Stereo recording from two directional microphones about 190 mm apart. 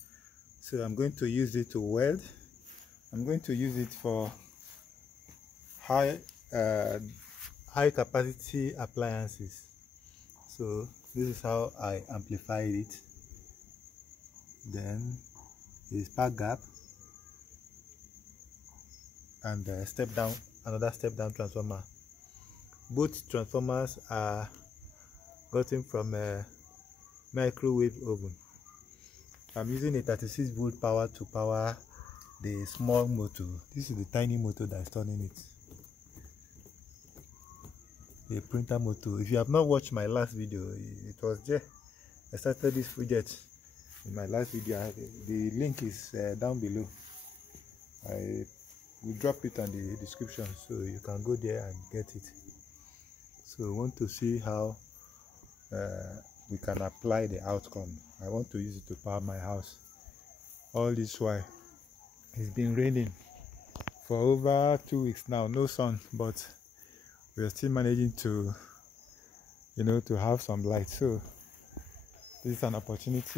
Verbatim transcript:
So I'm going to use it to weld. I'm going to use it for high uh, high capacity appliances. So this is how I amplified it. Then is spark gap and uh, step down, another step down transformer. Both transformers are gotten from a microwave oven. I'm using a thirty-six volt power to power the small motor. This is the tiny motor that is turning it. The printer motor. If you have not watched my last video, it was there. I started this project in my last video. The link is uh, down below. I will drop it on the description so you can go there and get it. So we want to see how uh, we can apply the outcome. I want to use it to power my house. All this while it's been raining for over two weeks now, no sun, but we are still managing to, you know, to have some light. So this is an opportunity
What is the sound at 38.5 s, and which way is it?
Speech, 10° left (ahead or behind).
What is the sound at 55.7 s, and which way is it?
Cricket, centre (ahead or behind).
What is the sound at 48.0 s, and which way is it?
Speech, 15° left (ahead or behind).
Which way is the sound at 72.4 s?
5° left (ahead or behind).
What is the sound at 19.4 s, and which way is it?
Speech, 5° left (ahead or behind).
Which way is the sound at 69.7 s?
15° left (ahead or behind).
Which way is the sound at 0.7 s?
10° left (ahead or behind).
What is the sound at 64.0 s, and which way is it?
Speech, 15° left (ahead or behind).